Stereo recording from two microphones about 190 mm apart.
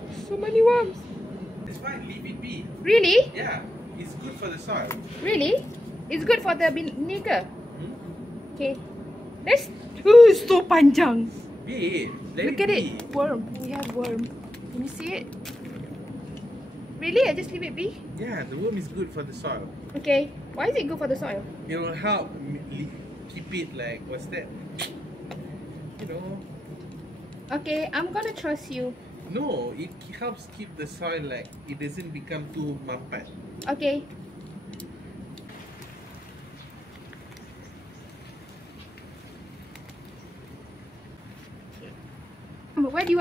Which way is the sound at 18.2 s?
60° right (ahead or behind).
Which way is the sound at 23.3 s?
60° right (ahead or behind).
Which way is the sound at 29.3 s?
60° right (ahead or behind).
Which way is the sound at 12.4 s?
Centre (ahead or behind).